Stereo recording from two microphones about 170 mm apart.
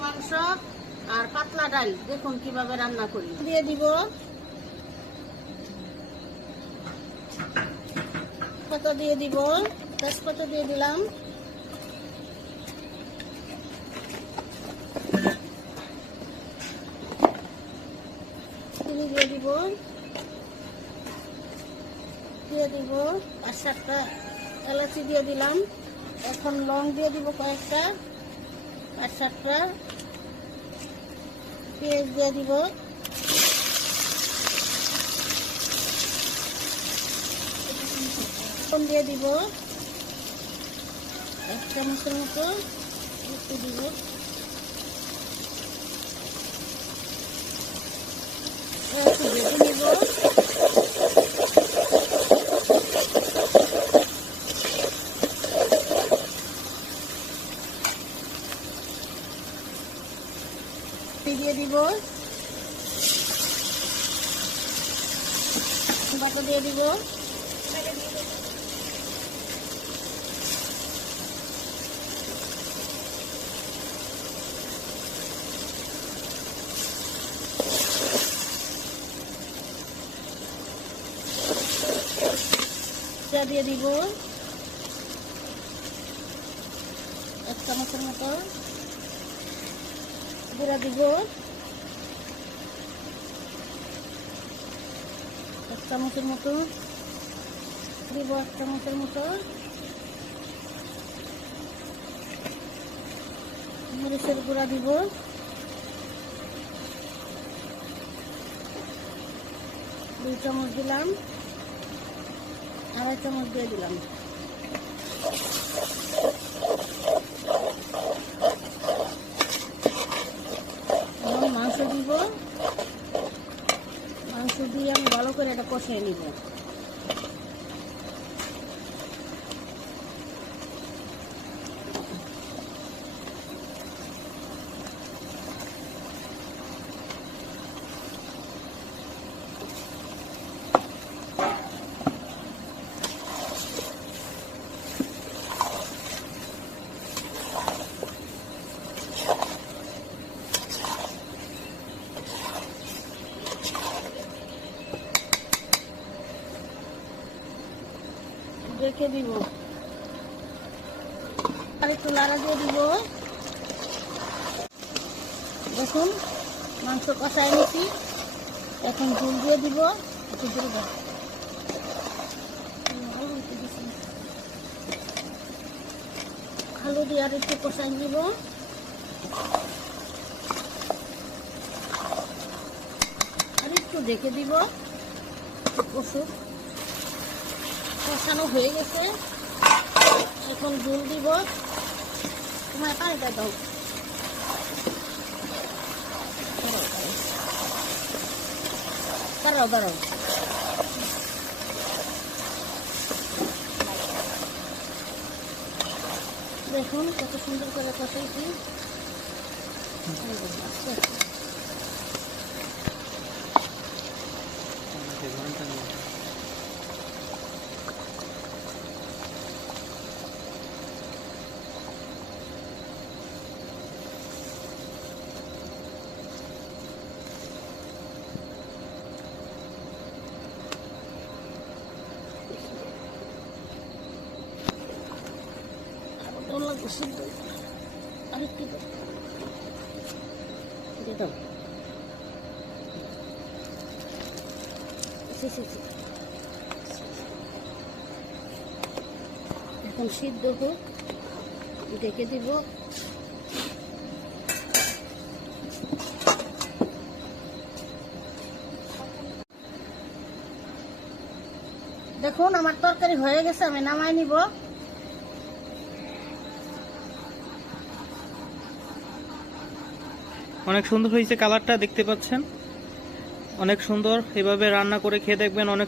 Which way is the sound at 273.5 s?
5° right (ahead or behind).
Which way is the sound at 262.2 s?
20° left (ahead or behind).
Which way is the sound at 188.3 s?
30° left (ahead or behind).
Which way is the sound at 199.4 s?
35° left (ahead or behind).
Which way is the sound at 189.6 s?
35° left (ahead or behind).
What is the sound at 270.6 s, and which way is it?
Speech, 5° right (ahead or behind).